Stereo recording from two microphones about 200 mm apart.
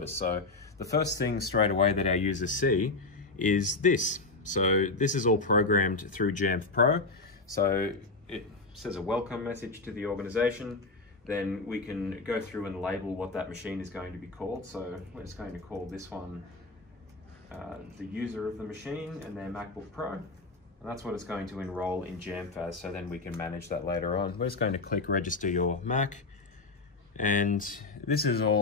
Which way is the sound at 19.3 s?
Centre (ahead or behind).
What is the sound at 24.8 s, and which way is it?
Speech, 40° left (ahead or behind).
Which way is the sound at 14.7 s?
Centre (ahead or behind).